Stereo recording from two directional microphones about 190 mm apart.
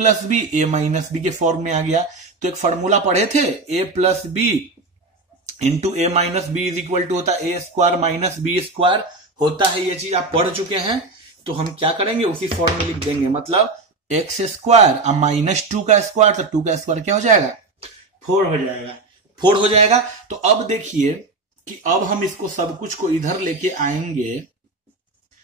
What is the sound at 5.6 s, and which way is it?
Speech, 35° right (ahead or behind).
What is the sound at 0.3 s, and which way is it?
Speech, 40° right (ahead or behind).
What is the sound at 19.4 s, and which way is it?
Speech, 25° right (ahead or behind).